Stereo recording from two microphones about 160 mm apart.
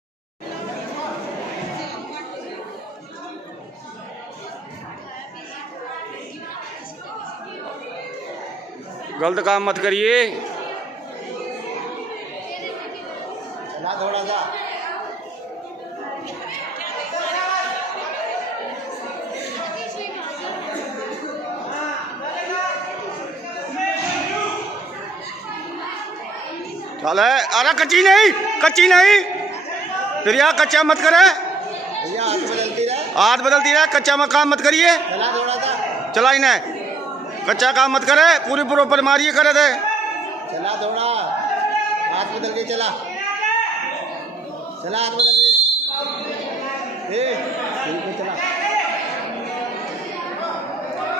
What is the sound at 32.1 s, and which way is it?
A man's voice, 40° right (ahead or behind).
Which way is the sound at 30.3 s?
Centre (ahead or behind).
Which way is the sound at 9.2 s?
5° right (ahead or behind).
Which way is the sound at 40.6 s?
40° right (ahead or behind).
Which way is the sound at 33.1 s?
Centre (ahead or behind).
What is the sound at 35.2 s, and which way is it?
A man's voice, 40° right (ahead or behind).